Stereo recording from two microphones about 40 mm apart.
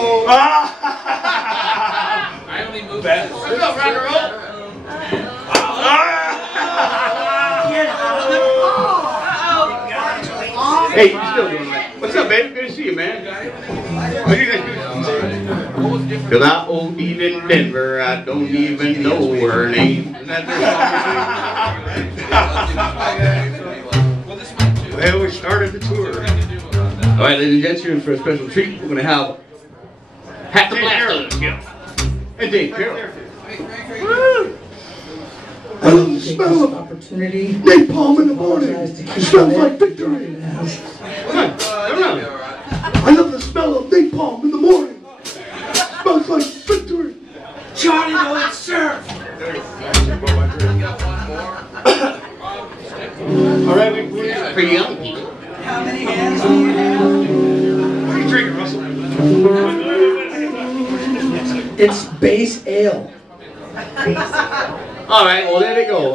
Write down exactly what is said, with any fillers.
I only moved that. Let's go, round and roll. Get out of the ball. Hey, you still doing that? What's up, baby? Good to see you, man. What do you think? Cause I O D'd in Denver, I don't even know her name. Well, we started the tour. All right, ladies and gentlemen, for a special treat, we're going to have Pat the Blaster and Dave Carroll. Woo! I love the smell of opportunity. Napalm in the morning. It smells like victory. Come on, come on. I love the smell of napalm in the morning. It smells like victory. Johnny, no, it's surf. All right, we for young people. How many hands do you have? What are you drinking, Russell? It's base ale. All right, well, there they go.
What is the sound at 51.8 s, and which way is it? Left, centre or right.
Chuckle, centre.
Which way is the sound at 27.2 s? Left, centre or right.
Centre.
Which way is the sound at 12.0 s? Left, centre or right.
Centre.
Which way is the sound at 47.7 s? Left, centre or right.
Centre.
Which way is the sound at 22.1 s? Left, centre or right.
Centre.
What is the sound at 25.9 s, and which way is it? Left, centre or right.
Music, centre.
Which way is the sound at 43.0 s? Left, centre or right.
Centre.